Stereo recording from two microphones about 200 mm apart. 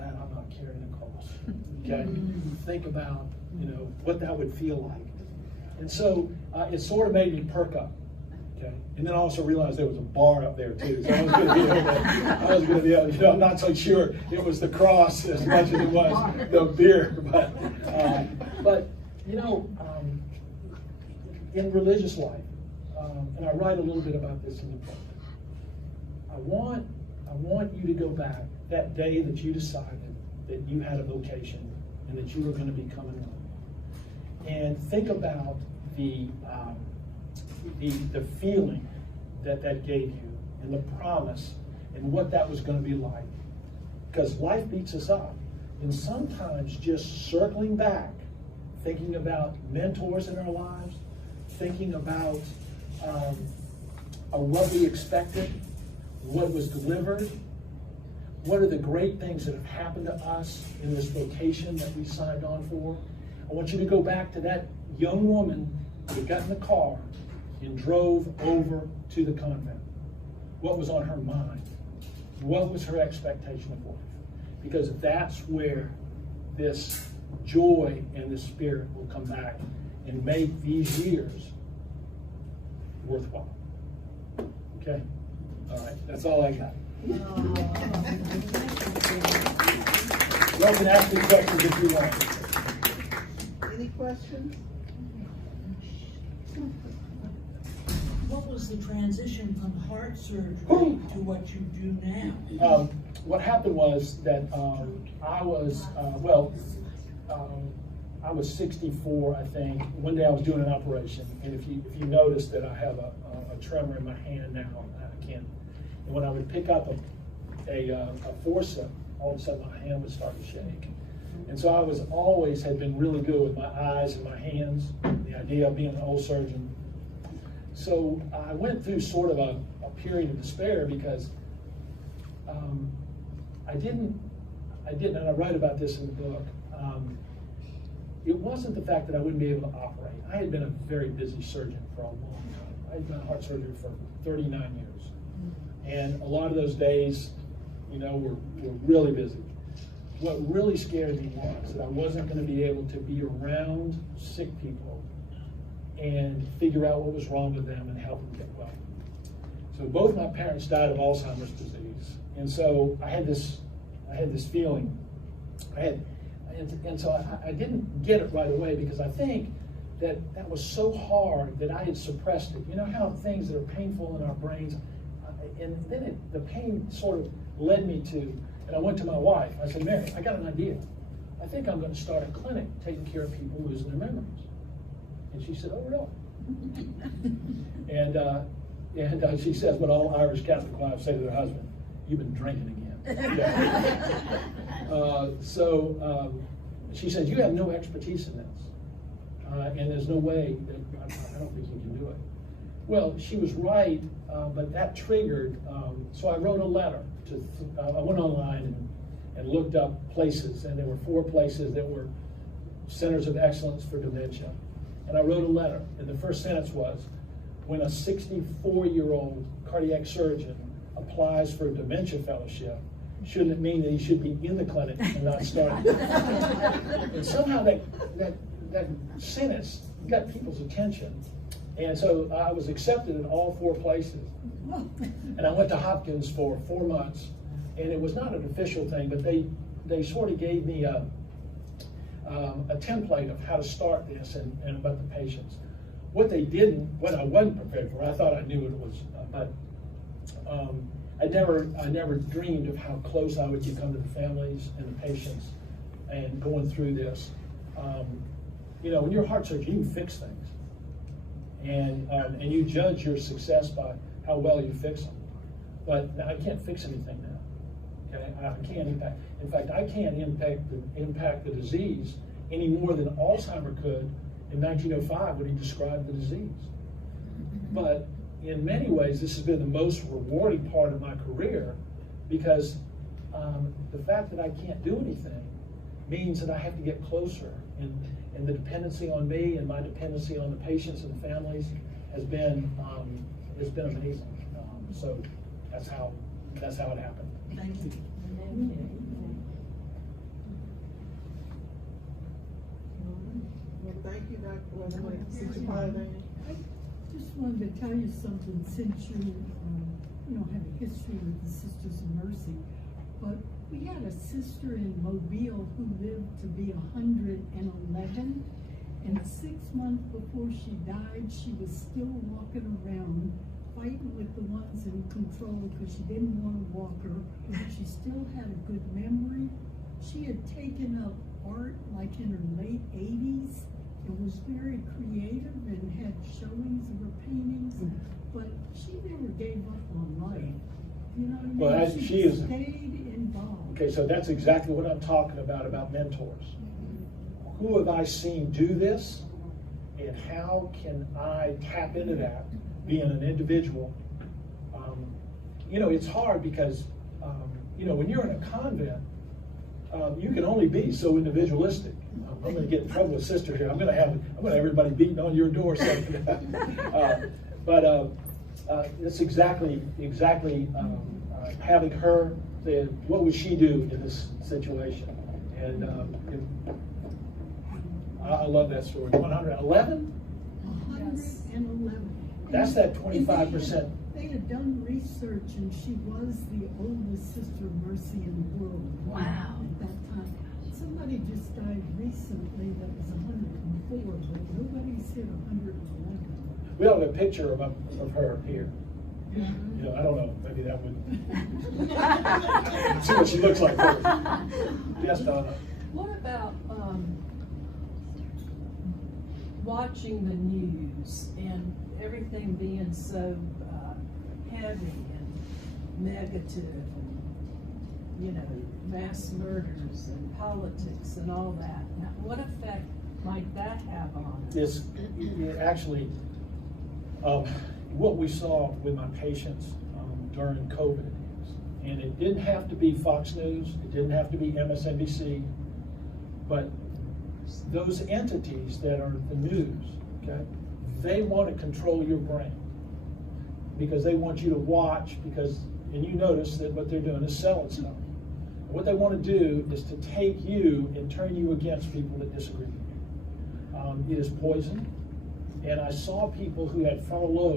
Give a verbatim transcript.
And I'm not carrying a cross. Okay, think about you know what that would feel like, and so uh, it sort of made me perk up. Okay, and then I also realized there was a bar up there too, so I was going to be able to, I was going to be able, you know, I'm not so sure it was the cross as much as it was the beer, but uh, but you know, um, in religious life, um, and I write a little bit about this in the book. I want I want you to go back that day that you decided that you had a vocation and that you were going to become a nun, and think about the um, the the feeling that that gave you and the promise and what that was going to be like, because life beats us up, and sometimes just circling back, thinking about mentors in our lives, thinking about um, uh, what we expected, what was delivered, what are the great things that have happened to us in this vocation that we signed on for. I want you to go back to that young woman who got in the car and drove over to the convent. What was on her mind? What was her expectation of life? Because that's where this joy and the Spirit will come back and make these years worthwhile. Okay? All right, that's all I got. You all can ask me questions if you want. Any questions? What was the transition from heart surgery to what you do now? Um, what happened was that um, I was, uh, well, um, I was sixty-four, I think. One day I was doing an operation, and if you if you notice that I have a, a, a tremor in my hand now, I can't. And when I would pick up a a, uh, a forceps, all of a sudden my hand would start to shake. And so I was always had been really good with my eyes and my hands. The idea of being an old surgeon. So I went through sort of a, a period of despair because um, I didn't, I didn't, and I write about this in the book. Um, it wasn't the fact that I wouldn't be able to operate. I had been a very busy surgeon for a long time. I had done heart surgery for thirty-nine years. And a lot of those days, you know, were, were really busy. What really scared me was that I wasn't going to be able to be around sick people and figure out what was wrong with them and help them get well. So both my parents died of Alzheimer's disease, and so I had this, I had this feeling. I had, and, and so I, I didn't get it right away because I think that that was so hard that I had suppressed it. You know how things that are painful in our brains, uh, and then it, the pain sort of led me to, and I went to my wife. I said, Mary, I got an idea. I think I'm going to start a clinic taking care of people losing their memories. And she said, oh, really? and uh, and uh, she says what all Irish Catholic wives say to their husband, you've been drinking again. Yeah. uh, so um, she said, you have no expertise in this. Uh, and there's no way that, I, I don't think you can do it. Well, she was right, uh, but that triggered, um, so I wrote a letter. to. Th uh, I went online and, and looked up places, and there were four places that were centers of excellence for dementia. And I wrote a letter, and the first sentence was, when a sixty-four-year-old cardiac surgeon applies for a dementia fellowship, shouldn't it mean that he should be in the clinic and not starting? And somehow that, that, that sentence got people's attention. And so I was accepted in all four places. And I went to Hopkins for four months. And it was not an official thing, but they, they sort of gave me a, um, a template of how to start this and, and about the patients. What they didn't, what I wasn't prepared for, I thought I knew what it was, uh, but um, I never, I never dreamed of how close I would become to the families and the patients and going through this. Um, you know, when you're a heart surgeon, you can fix things, and um, and you judge your success by how well you fix them. But I can't fix anything now. Okay, I can't impact. In fact, I can't impact the impact the disease any more than Alzheimer could in nineteen oh five when he described the disease. But in many ways, this has been the most rewarding part of my career, because um, the fact that I can't do anything means that I have to get closer, and, and the dependency on me and my dependency on the patients and the families has been um, has been amazing. Um, so that's how that's how it happened. Thank you. Well, thank you, Doctor Weatherly. I just wanted to tell you something, since you um, you know have a history with the Sisters of Mercy, but we had a sister in Mobile who lived to be one hundred eleven, and six months before she died, she was still walking around fighting with the ones in control because she didn't want to walk her, but she still had a good memory. She had taken up art like in her late eighties and was very creative and had showings of her paintings, but she never gave up on life. You know what I mean? Well, she, she is, stayed involved. Okay, so that's exactly what I'm talking about, about mentors. Mm-hmm. Who have I seen do this, and how can I tap into that, being an individual? Um, you know, it's hard because, um, you know, when you're in a convent, um, you can only be so individualistic. Um, I'm going to get in trouble with Sister here. I'm going to have I'm going to have everybody beating on your door saying that. uh, but uh, uh, it's exactly exactly um, uh, having her say, what would she do in this situation? And um, it, I, I love that story. one hundred eleven? one hundred eleven. That's that twenty-five percent. They had done research, and she was the oldest Sister of Mercy in the world. Wow. At that time. Somebody just died recently that was one hundred four, but nobody's hit one hundred eleven. We have a picture of, of her here. Yeah. You know, I don't know, maybe that would see what she looks like first. Yes, Donna. What about um, watching the news and everything being so uh, heavy and negative, and, you know, mass murders and politics and all that? Now, what effect might that have on us? It's, it actually, um, what we saw with my patients um, during COVID, and it didn't have to be Fox News, it didn't have to be M S N B C, but those entities that are the news, okay, they want to control your brain because they want you to watch, because, and you notice that what they're doing is selling stuff. What they want to do is to take you and turn you against people that disagree with you. Um, it is poison, and I saw people who had furloughed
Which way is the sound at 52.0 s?
50° right (ahead or behind).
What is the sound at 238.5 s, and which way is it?
A man's voice, 50° right (ahead or behind).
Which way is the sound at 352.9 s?
50° right (ahead or behind).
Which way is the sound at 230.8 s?
40° right (ahead or behind).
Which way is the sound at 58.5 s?
50° right (ahead or behind).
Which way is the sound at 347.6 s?
50° right (ahead or behind).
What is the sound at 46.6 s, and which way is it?
Speech, 50° right (ahead or behind).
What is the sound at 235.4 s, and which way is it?
A man's voice, 50° right (ahead or behind).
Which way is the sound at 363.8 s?
50° right (ahead or behind).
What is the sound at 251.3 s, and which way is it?
A man's voice, 50° right (ahead or behind).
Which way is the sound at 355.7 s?
50° right (ahead or behind).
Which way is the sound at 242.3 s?
50° right (ahead or behind).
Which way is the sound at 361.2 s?
50° right (ahead or behind).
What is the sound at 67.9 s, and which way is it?
Speech, 50° right (ahead or behind).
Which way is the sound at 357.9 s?
50° right (ahead or behind).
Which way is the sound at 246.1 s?
50° right (ahead or behind).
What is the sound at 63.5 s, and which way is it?
Speech, 45° right (ahead or behind).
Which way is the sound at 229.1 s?
50° right (ahead or behind).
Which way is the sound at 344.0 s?
50° right (ahead or behind).